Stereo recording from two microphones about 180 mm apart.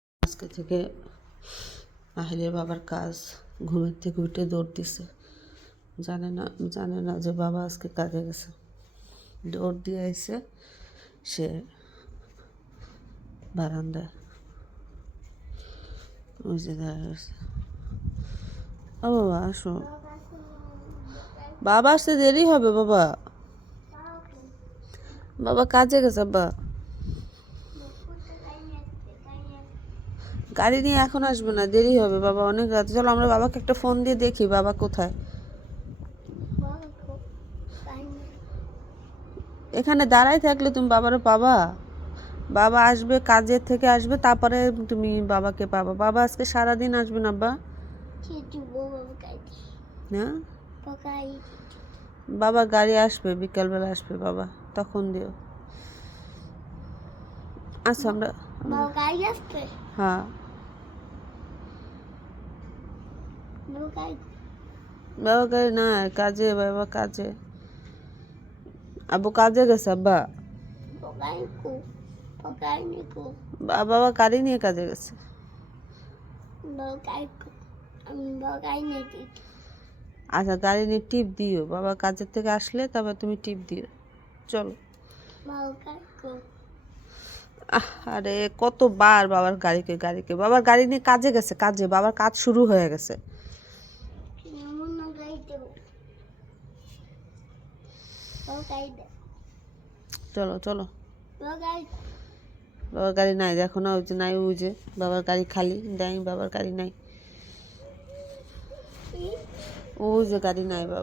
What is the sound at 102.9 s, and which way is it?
Speech, 10° right (ahead or behind).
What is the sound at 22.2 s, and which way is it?
A woman's voice, 20° right (ahead or behind).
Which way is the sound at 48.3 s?
25° right (ahead or behind).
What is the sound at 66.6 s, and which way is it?
A woman's voice, 15° right (ahead or behind).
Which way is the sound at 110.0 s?
15° right (ahead or behind).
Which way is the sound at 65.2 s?
15° right (ahead or behind).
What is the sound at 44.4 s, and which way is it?
Speech, 15° right (ahead or behind).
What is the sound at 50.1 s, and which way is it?
A child's voice, 15° right (ahead or behind).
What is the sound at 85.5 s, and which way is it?
A child's voice, 25° right (ahead or behind).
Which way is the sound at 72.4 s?
25° right (ahead or behind).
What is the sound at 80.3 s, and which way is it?
A woman's voice, 15° right (ahead or behind).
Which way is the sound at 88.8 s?
10° right (ahead or behind).